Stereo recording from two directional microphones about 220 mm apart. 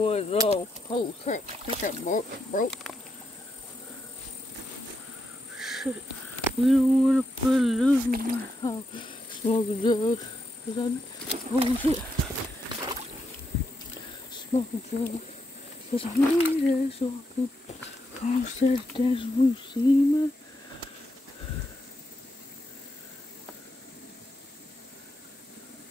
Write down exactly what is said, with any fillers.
Was uh oh crap, I got broke broke. Shit. We don't wanna put a little in my house smoking drugs. Cause I oh shit. Smoking drugs. Cause I need it so I can come set the dance when you see me.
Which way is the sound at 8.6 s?
20° left (ahead or behind).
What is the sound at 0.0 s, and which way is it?
Speech, 25° left (ahead or behind).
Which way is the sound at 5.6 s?
Centre (ahead or behind).